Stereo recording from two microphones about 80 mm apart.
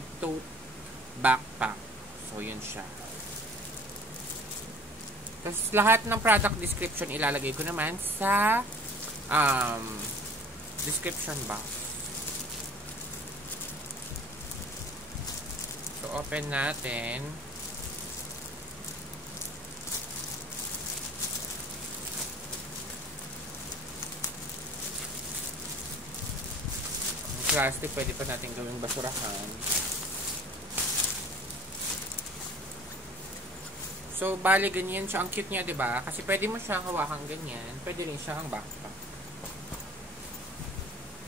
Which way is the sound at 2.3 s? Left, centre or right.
Right.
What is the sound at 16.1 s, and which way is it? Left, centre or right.
Speech, centre.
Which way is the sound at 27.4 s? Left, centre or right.
Right.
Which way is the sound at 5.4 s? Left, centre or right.
Right.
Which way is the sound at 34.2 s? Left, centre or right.
Right.